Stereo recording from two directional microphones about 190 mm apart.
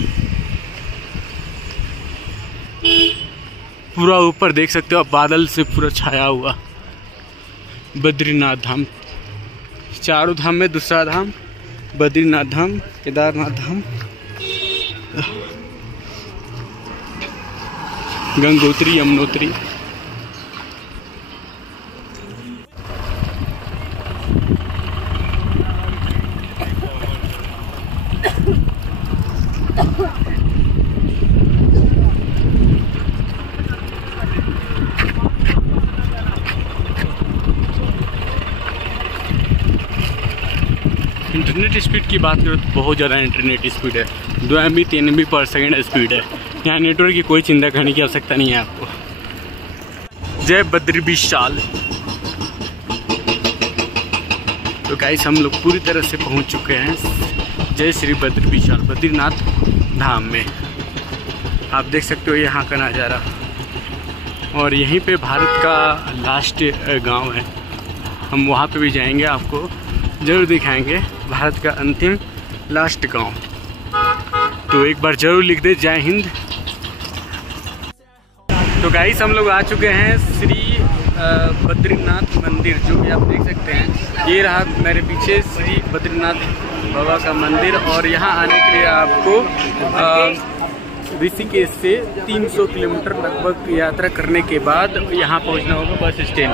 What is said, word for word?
पूरा ऊपर देख सकते हो, बादल से पूरा छाया हुआ बद्रीनाथ धाम। चारों धाम में दूसरा धाम बद्रीनाथ धाम, केदारनाथ धाम, गंगोत्री, यमुनोत्री। इंटरनेट स्पीड की बात करो तो बहुत ज़्यादा इंटरनेट स्पीड है, दो एम बी तीन एम बी पर सेकेंड स्पीड है। यहाँ नेटवर्क की कोई चिंता करने की आवश्यकता नहीं है आपको। जय बद्री विशाल। तो गाइस हम लोग पूरी तरह से पहुँच चुके हैं जय श्री बद्री विशाल बद्रीनाथ धाम में। आप देख सकते हो यहाँ का नज़ारा, और यहीं पे भारत का लास्ट गांव है। हम वहाँ पे भी जाएंगे, आपको ज़रूर दिखाएंगे भारत का अंतिम लास्ट गांव। तो एक बार ज़रूर लिख दे जय हिंद। तो गाइस हम लोग आ चुके हैं श्री बद्रीनाथ मंदिर, जो कि आप देख सकते हैं। ये रहा मेरे पीछे श्री बद्रीनाथ बाबा का मंदिर, और यहाँ आने के लिए आपको ऋषिकेश से तीन सौ किलोमीटर लगभग यात्रा करने के बाद यहाँ पहुँचना होगा बस स्टैंड।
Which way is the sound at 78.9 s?
5° left (ahead or behind).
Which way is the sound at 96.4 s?
Centre (ahead or behind).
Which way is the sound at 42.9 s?
30° left (ahead or behind).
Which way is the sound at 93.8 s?
Centre (ahead or behind).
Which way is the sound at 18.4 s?
45° left (ahead or behind).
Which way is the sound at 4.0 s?
20° left (ahead or behind).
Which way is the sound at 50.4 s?
5° left (ahead or behind).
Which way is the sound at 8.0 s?
35° left (ahead or behind).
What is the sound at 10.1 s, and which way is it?
Speech, 40° left (ahead or behind).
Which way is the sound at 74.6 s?
15° left (ahead or behind).